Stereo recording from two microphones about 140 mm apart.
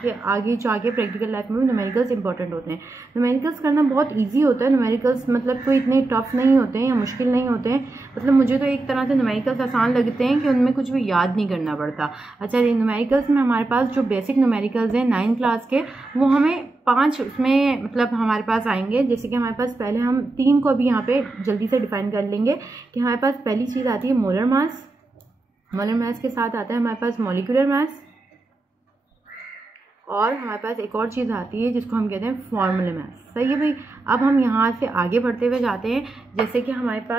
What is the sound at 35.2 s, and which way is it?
A woman's voice, 5° right (ahead or behind).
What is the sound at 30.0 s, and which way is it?
Speech, 15° right (ahead or behind).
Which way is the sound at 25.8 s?
25° right (ahead or behind).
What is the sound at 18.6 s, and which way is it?
Speech, 10° right (ahead or behind).